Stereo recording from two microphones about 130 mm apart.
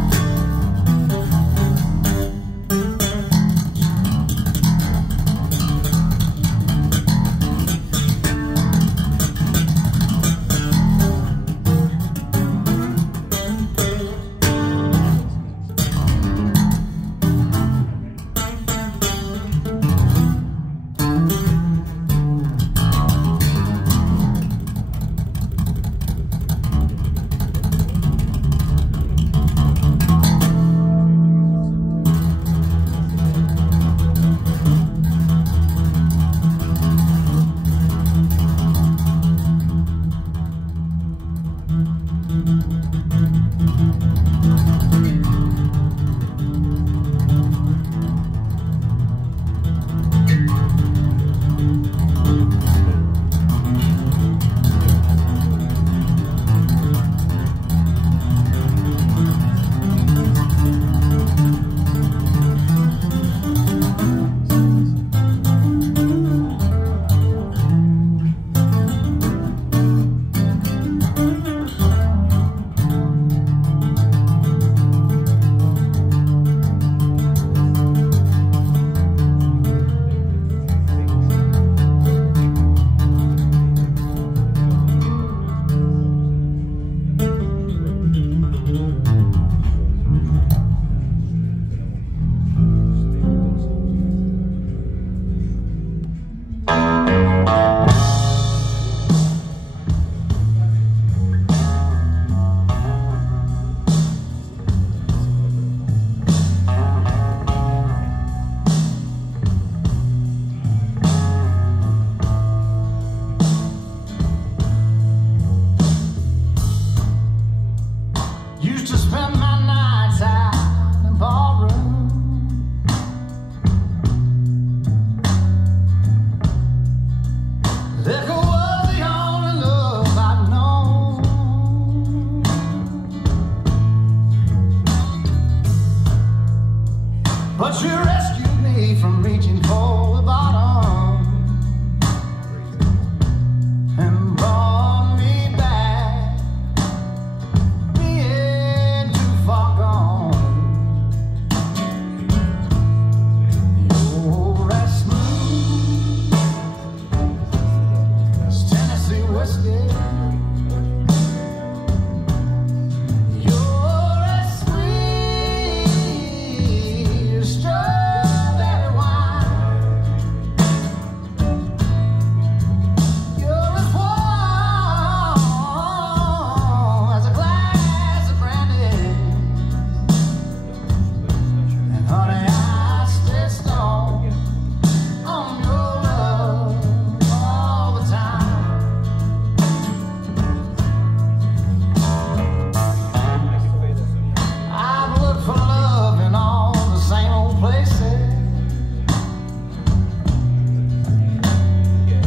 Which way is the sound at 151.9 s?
40° right (ahead or behind).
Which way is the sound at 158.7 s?
5° left (ahead or behind).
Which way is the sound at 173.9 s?
40° right (ahead or behind).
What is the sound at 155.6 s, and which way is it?
Music, 5° left (ahead or behind).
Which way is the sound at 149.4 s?
5° left (ahead or behind).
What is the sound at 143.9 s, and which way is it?
Music, 5° left (ahead or behind).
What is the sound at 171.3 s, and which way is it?
Music, 5° left (ahead or behind).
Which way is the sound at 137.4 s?
5° left (ahead or behind).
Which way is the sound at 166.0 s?
5° left (ahead or behind).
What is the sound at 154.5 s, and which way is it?
Music, 45° right (ahead or behind).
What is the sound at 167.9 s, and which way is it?
Music, centre (ahead or behind).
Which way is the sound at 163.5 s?
5° left (ahead or behind).